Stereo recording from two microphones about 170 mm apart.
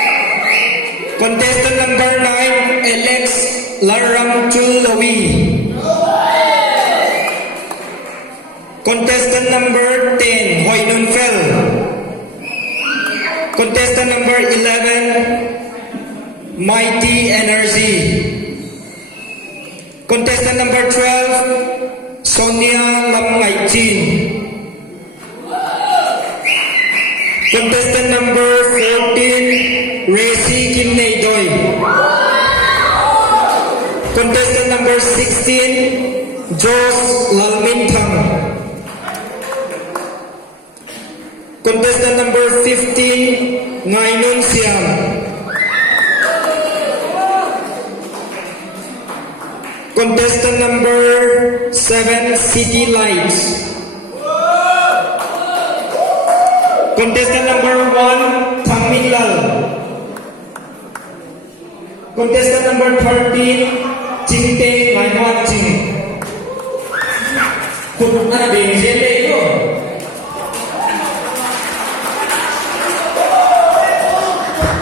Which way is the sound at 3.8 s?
65° right (ahead or behind).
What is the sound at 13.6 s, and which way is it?
A man's voice, 70° right (ahead or behind).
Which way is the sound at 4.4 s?
65° right (ahead or behind).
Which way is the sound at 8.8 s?
70° right (ahead or behind).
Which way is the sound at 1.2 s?
65° right (ahead or behind).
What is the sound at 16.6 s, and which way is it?
A man's voice, 70° right (ahead or behind).